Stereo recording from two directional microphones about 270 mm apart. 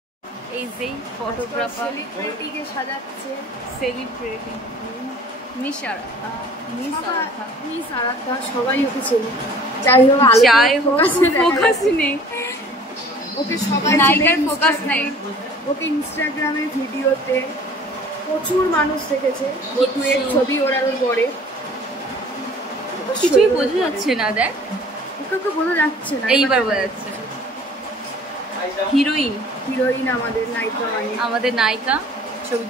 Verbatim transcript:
এই যেই ফটোগ্রাফার সেলিব্রিটিকে সাজাচ্ছে সেলিব্রিটি মিস আরাধ্যা মিস আরাধ্যা মিস আরাধ্যা সবাই ওকে চেনে যাই হোক যাই হোক ফোকাস নেই ওকে সবাই নায়িকার ফোকাস নেই ওকে ইনস্টাগ্রামে ভিডিওতে প্রচুর মানুষ দেখেছে ও টুয়েট ছবি ওরার পরে কিছুই বোঝা যাচ্ছে না দেখ ওকে ওকে বোঝা যাচ্ছে না এইবার বোঝা যাচ্ছে হিরোইন হিরোইন আমাদের নায়িকা আমাদের নায়িকা ছবি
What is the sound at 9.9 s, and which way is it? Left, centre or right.
A woman's voice, centre.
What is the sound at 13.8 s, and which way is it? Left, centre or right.
A woman's voice, centre.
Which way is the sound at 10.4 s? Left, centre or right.
Centre.